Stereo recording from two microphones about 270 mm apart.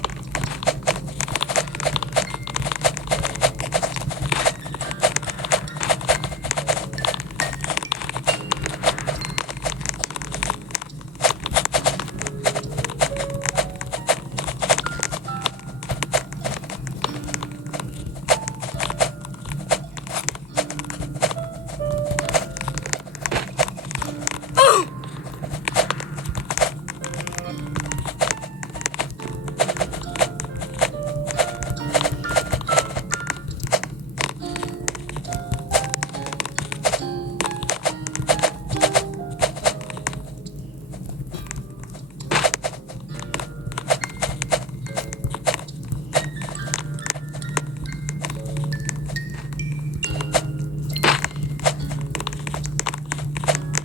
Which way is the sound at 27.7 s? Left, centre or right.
Centre.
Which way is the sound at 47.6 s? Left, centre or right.
Centre.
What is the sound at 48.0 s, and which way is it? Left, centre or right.
Music, centre.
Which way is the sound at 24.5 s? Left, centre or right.
Left.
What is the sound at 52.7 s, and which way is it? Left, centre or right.
Crunch, centre.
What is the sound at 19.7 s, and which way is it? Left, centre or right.
Crunch, centre.